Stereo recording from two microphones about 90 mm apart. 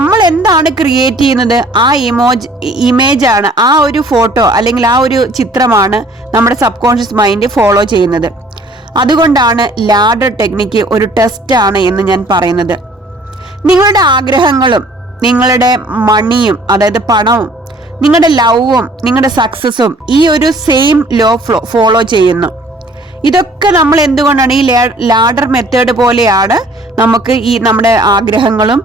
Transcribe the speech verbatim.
നമ്മൾ എന്താണ് ക്രിയേറ്റ് ചെയ്യുന്നത്, ആ ഇമോജ് ഇമേജ് ആണ്, ആ ഒരു ഫോട്ടോ അല്ലെങ്കിൽ ആ ഒരു ചിത്രമാണ് നമ്മുടെ സബ് കോൺഷ്യസ് മൈൻഡ് ഫോളോ ചെയ്യുന്നത്. അതുകൊണ്ടാണ് ലാഡർ ടെക്നിക്ക് ഒരു ടെസ്റ്റ് ആണ് എന്ന് ഞാൻ പറയുന്നത്. നിങ്ങളുടെ ആഗ്രഹങ്ങളും നിങ്ങളുടെ മണിയും അതായത് പണവും നിങ്ങളുടെ ലവും നിങ്ങളുടെ സക്സസും ഈ ഒരു സെയിം ലോ ഫോളോ ചെയ്യുന്നു. ഇതൊക്കെ നമ്മൾ എന്തുകൊണ്ടാണ് ഈ ലാഡർ മെത്തേഡ് പോലെയാണ് നമുക്ക് ഈ നമ്മുടെ ആഗ്രഹങ്ങളും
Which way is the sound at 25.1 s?
50° right (ahead or behind).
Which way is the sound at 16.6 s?
45° right (ahead or behind).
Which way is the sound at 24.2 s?
40° right (ahead or behind).